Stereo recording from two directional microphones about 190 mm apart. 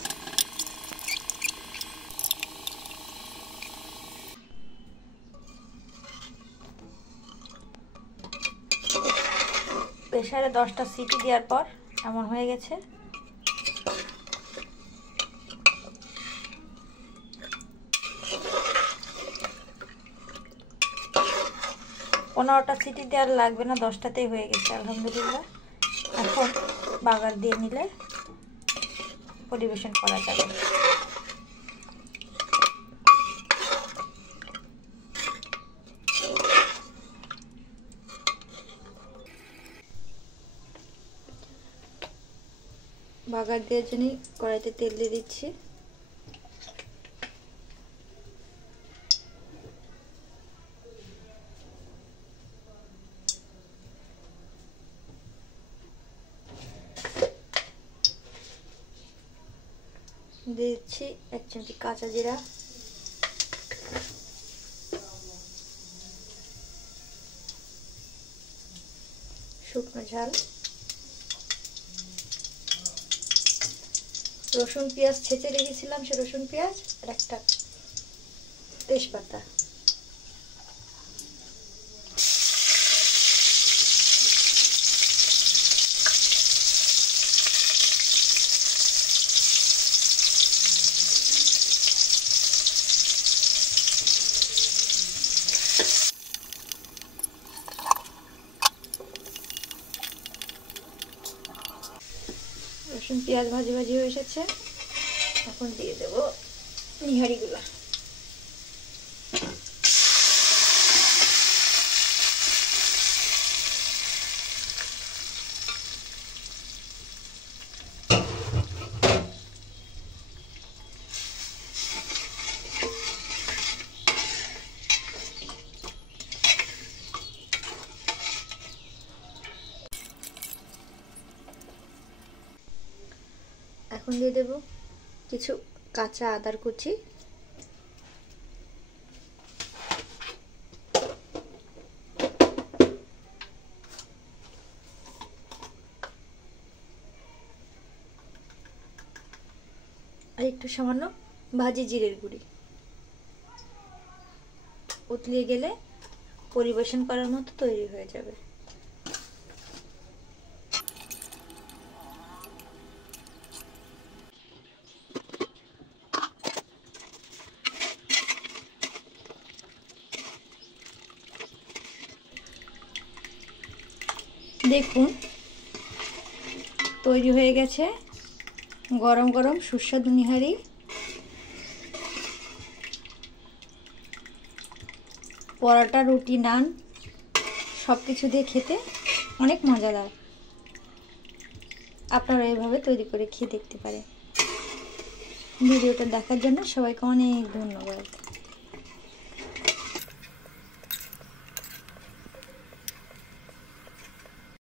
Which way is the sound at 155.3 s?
15° right (ahead or behind).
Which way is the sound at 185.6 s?
25° left (ahead or behind).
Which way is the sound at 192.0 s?
25° left (ahead or behind).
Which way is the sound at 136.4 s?
15° right (ahead or behind).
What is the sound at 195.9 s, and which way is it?
Speech, 20° left (ahead or behind).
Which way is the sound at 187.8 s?
25° left (ahead or behind).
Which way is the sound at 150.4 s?
20° right (ahead or behind).